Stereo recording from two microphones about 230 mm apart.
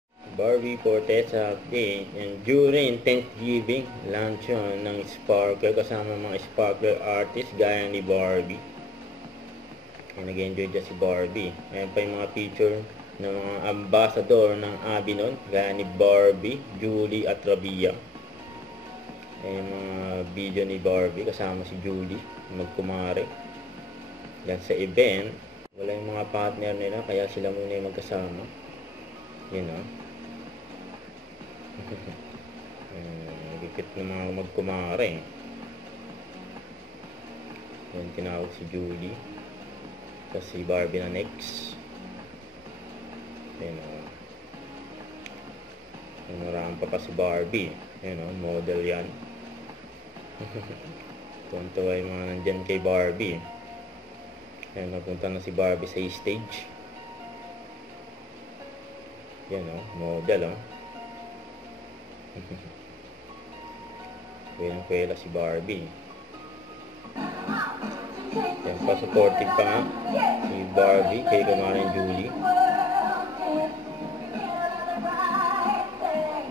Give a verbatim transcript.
Barbie Fortesa update, and during Thanksgiving luncheon ng Sparkler kasama mga Sparkler artists gaya ni Barbie. Ay, nag-enjoy dyan si Barbie. Ayan pa yung mga picture ng mga ambassador ng Avinon gaya ni Barbie, Julie at Rabia. Ayan mga video ni Barbie kasama si Julie magkumare. Yan sa event, wala yung mga partner nila kaya sila muna yung magkasama. Yun o. Nagkikit ng mga magkumare. Yan, tinawag si Julie kasi Barbie na next. Yan o. Marami pa pa si Barbie. Yan o, model yan. Tuntua yung mga nandyan kay Barbie. Yan, napunta na si Barbie sa stage. Yan o, model o. Kuya kuya si Barbie. Yan pa, supportive pa nga si Barbie kay Kamarin Julie.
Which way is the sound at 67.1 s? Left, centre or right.
Centre.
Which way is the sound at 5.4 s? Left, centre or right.
Right.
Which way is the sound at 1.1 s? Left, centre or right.
Right.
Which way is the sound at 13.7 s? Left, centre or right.
Right.